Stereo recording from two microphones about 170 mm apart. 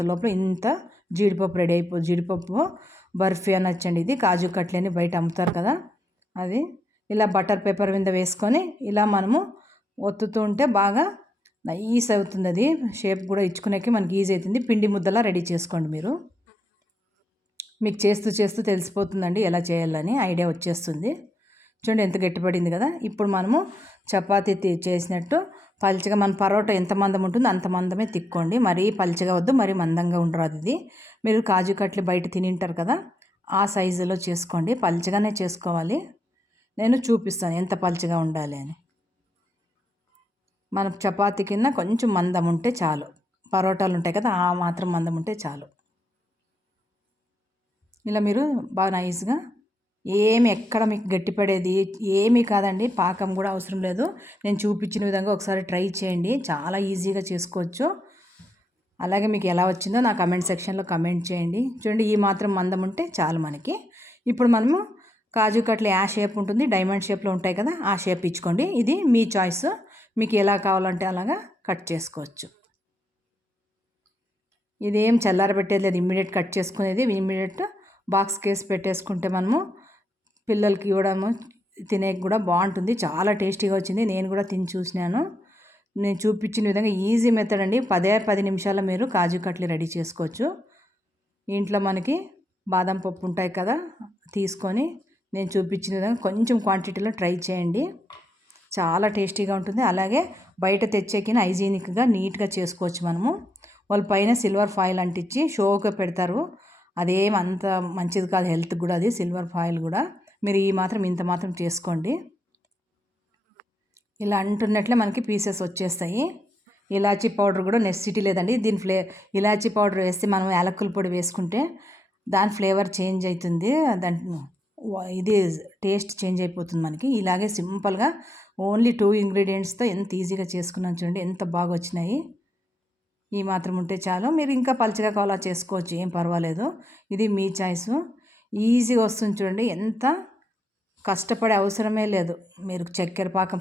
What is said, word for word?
లోపల ఇంత జీడిపప్పు రెడీ అయిపో జీడిపప్పు బర్ఫీ అనొచ్చండి. ఇది కాజు కట్లీ అని బయట అమ్ముతారు కదా, అది ఇలా బటర్ పేపర్ మీద వేసుకొని ఇలా మనము ఒత్తుతూ ఉంటే బాగా నైస్ అవుతుంది. అది షేప్ కూడా ఇచ్చుకునేకి మనకి ఈజీ అవుతుంది. పిండి ముద్దలా రెడీ చేసుకోండి మీరు. మీకు చేస్తూ చేస్తూ తెలిసిపోతుందండి ఎలా చేయాలని ఐడియా వచ్చేస్తుంది. చూడండి ఎంత గట్టిపడింది కదా. ఇప్పుడు మనము చపాతీ చేసినట్టు పల్చగా, మన పరోటా ఎంత మందం ఉంటుందో అంత మందమే తిక్కోండి. మరీ పల్చగా వద్దు, మరీ మందంగా ఉండరాదు. ఇది మీరు కాజు కట్లీ బయట తినింటారు కదా, ఆ సైజులో చేసుకోండి. పల్చగానే చేసుకోవాలి. నేను చూపిస్తాను ఎంత పల్చగా ఉండాలి అని. మన చపాతీ కింద కొంచెం మందం ఉంటే చాలు. పరోటాలు ఉంటాయి కదా, ఆ మాత్రం మందం ఉంటే చాలు. ఇలా మీరు బాగా నైస్గా, ఏమి ఎక్కడ మీకు గట్టిపడేది ఏమీ కాదండి, పాకం కూడా అవసరం లేదు. నేను చూపించిన విధంగా ఒకసారి ట్రై చేయండి, చాలా ఈజీగా చేసుకోవచ్చు. అలాగే మీకు ఎలా వచ్చిందో నా కమెంట్ సెక్షన్లో కమెంట్ చేయండి. చూడండి ఈ మాత్రం మందం ఉంటే చాలు మనకి. ఇప్పుడు మనము కాజు కట్లీ ఆ షేప్ ఉంటుంది, డైమండ్ షేప్లో ఉంటాయి కదా, ఆ షేప్ ఇచ్చుకోండి. ఇది మీ చాయిస్, మీకు ఎలా కావాలంటే అలాగా కట్ చేసుకోవచ్చు. ఇదేం చల్లారబెట్టేది లేదు, ఇమ్మీడియట్ కట్ చేసుకునేది. ఇమ్మీడియట్ బాక్స్ కేసి పెట్టేసుకుంటే మనము పిల్లలకి ఇవ్వడము తినేకి కూడా బాగుంటుంది. చాలా టేస్టీగా వచ్చింది, నేను కూడా తిని చూసినాను. నేను చూపించిన విధంగా ఈజీ మెథడ్ అండి. పదే పది నిమిషాల్లో మీరు కాజు కట్లీ రెడీ చేసుకోవచ్చు. ఇంట్లో మనకి బాదం పప్పు ఉంటాయి కదా, తీసుకొని నేను చూపించిన విధంగా కొంచెం క్వాంటిటీలో ట్రై చేయండి, చాలా టేస్టీగా ఉంటుంది. అలాగే బయట తెచ్చేకిన హైజీనిక్గా నీట్గా చేసుకోవచ్చు మనము. వాళ్ళు పైన సిల్వర్ ఫాయిల్ అంటించి షోగా పెడతారు, అదేం అంత మంచిది కాదు హెల్త్కి కూడా. అది సిల్వర్ ఫాయిల్ కూడా మీరు ఈ మాత్రం ఇంత మాత్రం చేసుకోండి. ఇలా అంటున్నట్లే మనకి పీసెస్ వచ్చేస్తాయి. ఇలాచీ పౌడర్ కూడా నెసెసిటీ లేదండి. దీని ఫ్లే ఇలాచీ పౌడర్ వేస్తే మనం యాలకుల పొడి వేసుకుంటే దాని ఫ్లేవర్ చేంజ్ అవుతుంది, దాని ఇది టేస్ట్ చేంజ్ అయిపోతుంది మనకి. ఇలాగే సింపుల్గా ఓన్లీ టూ ఇంగ్రీడియంట్స్తో ఎంత ఈజీగా చేసుకున్నాను. చూడండి ఎంత బాగా వచ్చినాయి. ఈ మాత్రం ఉంటే చాలు. మీరు ఇంకా పల్చగా కావాలా చేసుకోవచ్చు, ఏం పర్వాలేదు. ఇది మీ చాయిస్. ఈజీగా వస్తుంది చూడండి, ఎంత కష్టపడే అవసరమే లేదు. మీరు చక్కెర పాకం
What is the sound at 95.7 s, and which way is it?
A woman's voice, 15° right (ahead or behind).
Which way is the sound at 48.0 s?
15° right (ahead or behind).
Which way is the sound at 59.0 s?
15° right (ahead or behind).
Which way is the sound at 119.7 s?
15° right (ahead or behind).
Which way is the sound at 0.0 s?
15° right (ahead or behind).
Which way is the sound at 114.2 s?
15° right (ahead or behind).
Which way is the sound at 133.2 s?
15° right (ahead or behind).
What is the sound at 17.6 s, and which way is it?
A woman's voice, 15° right (ahead or behind).